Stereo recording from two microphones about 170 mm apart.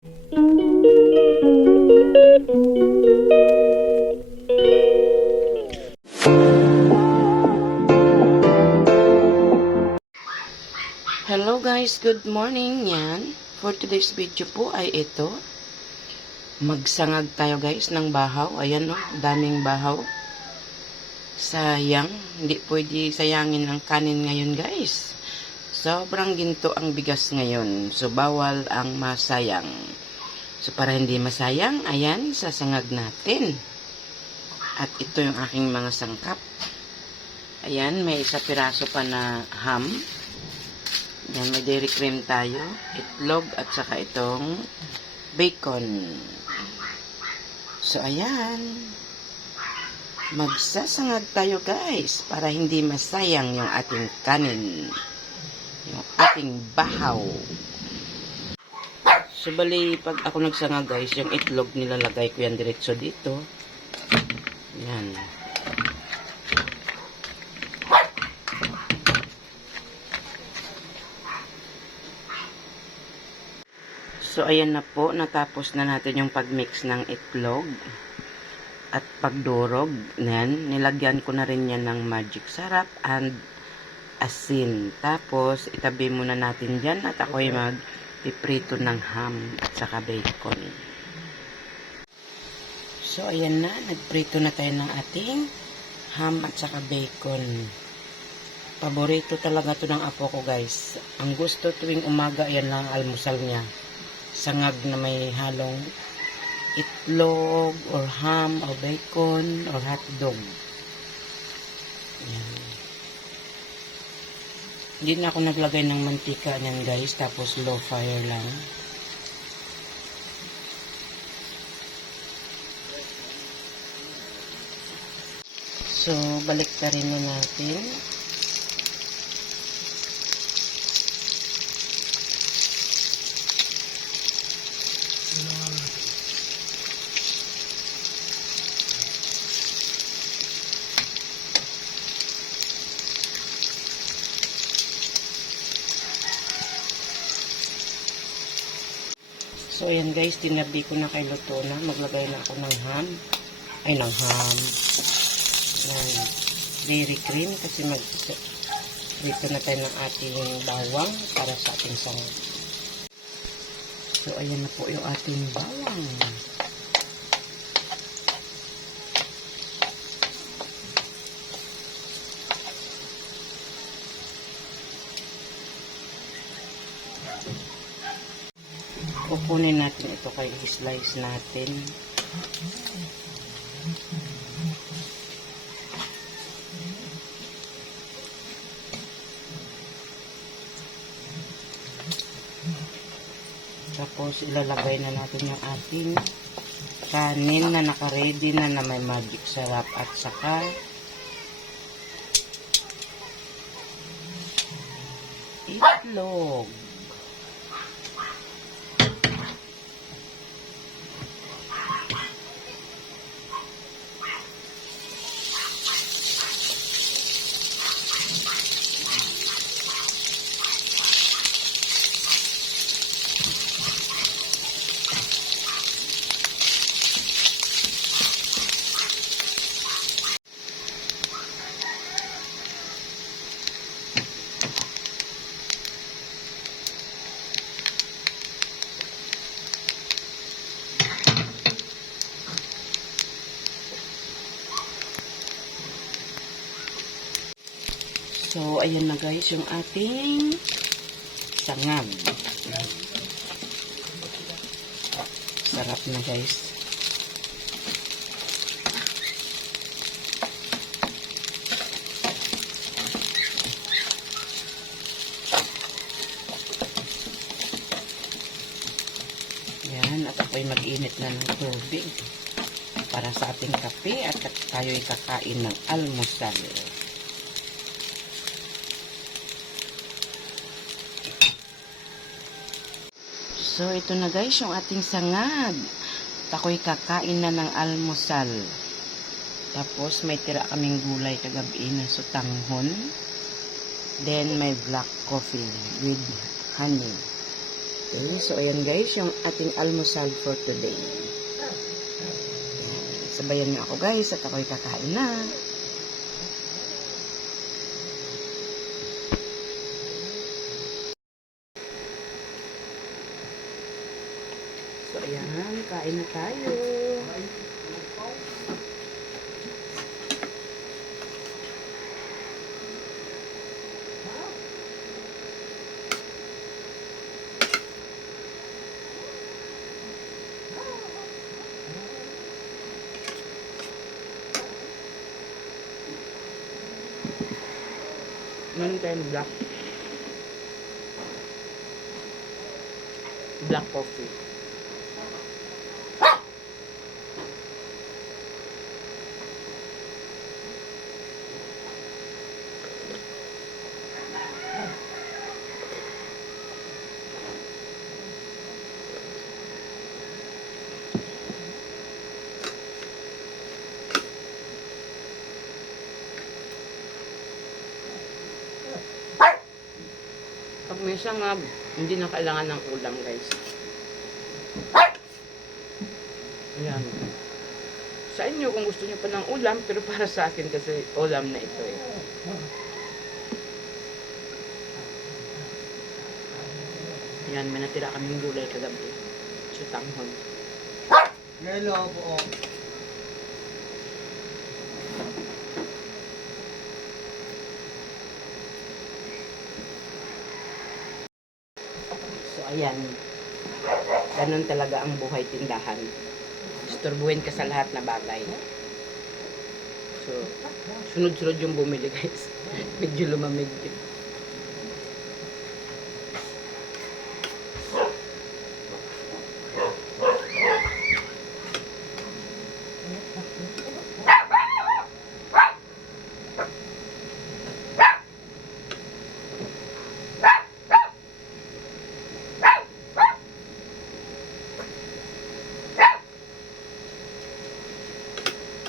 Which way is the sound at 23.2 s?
Centre (ahead or behind).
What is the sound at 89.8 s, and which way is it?
Speech, centre (ahead or behind).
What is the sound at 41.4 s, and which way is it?
Speech, centre (ahead or behind).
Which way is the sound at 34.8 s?
5° right (ahead or behind).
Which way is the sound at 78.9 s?
5° right (ahead or behind).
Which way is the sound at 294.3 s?
10° right (ahead or behind).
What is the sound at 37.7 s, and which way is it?
Speech, centre (ahead or behind).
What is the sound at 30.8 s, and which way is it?
Speech, 5° right (ahead or behind).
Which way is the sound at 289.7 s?
5° right (ahead or behind).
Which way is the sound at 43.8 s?
5° right (ahead or behind).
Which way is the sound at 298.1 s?
20° right (ahead or behind).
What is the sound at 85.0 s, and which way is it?
Speech, 5° right (ahead or behind).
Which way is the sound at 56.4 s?
5° right (ahead or behind).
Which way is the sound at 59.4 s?
Centre (ahead or behind).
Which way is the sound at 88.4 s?
20° right (ahead or behind).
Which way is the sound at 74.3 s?
10° right (ahead or behind).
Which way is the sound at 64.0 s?
5° right (ahead or behind).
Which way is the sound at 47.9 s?
40° right (ahead or behind).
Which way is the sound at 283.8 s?
Centre (ahead or behind).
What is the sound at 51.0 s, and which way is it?
Speech, 15° right (ahead or behind).